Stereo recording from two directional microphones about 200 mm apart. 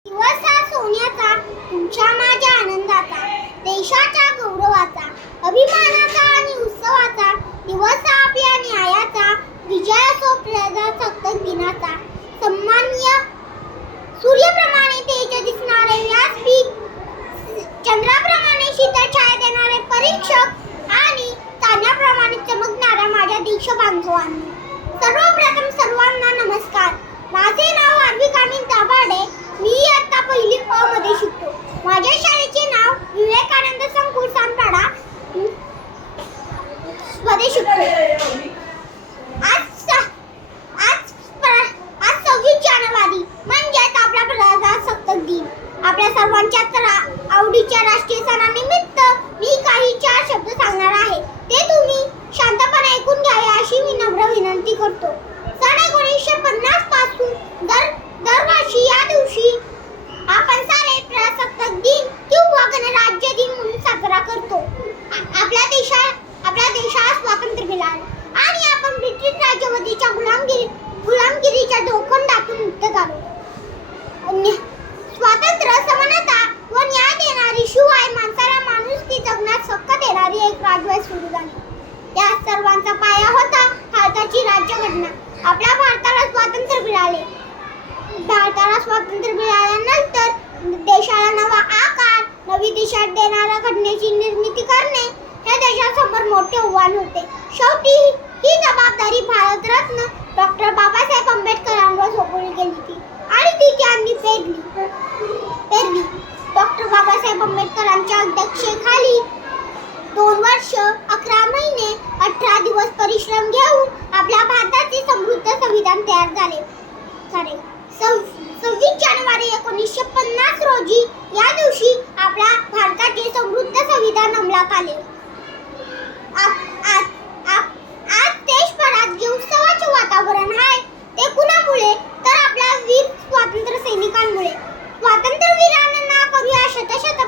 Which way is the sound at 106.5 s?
15° right (ahead or behind).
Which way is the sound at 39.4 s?
15° right (ahead or behind).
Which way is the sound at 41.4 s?
15° right (ahead or behind).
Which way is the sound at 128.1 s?
15° right (ahead or behind).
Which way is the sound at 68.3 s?
15° right (ahead or behind).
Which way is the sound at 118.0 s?
15° right (ahead or behind).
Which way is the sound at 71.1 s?
15° right (ahead or behind).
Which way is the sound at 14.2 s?
20° right (ahead or behind).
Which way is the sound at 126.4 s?
15° right (ahead or behind).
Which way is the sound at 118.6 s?
15° right (ahead or behind).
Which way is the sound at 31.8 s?
15° right (ahead or behind).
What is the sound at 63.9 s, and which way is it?
Children playing, 15° right (ahead or behind).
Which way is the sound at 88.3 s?
15° right (ahead or behind).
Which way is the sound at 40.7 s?
15° right (ahead or behind).